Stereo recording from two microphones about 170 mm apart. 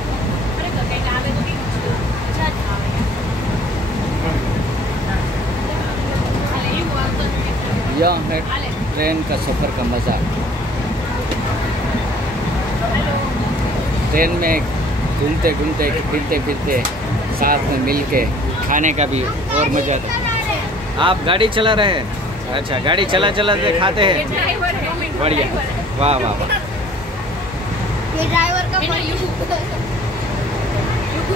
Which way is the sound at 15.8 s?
60° right (ahead or behind).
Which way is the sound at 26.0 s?
35° right (ahead or behind).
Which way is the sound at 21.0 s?
30° right (ahead or behind).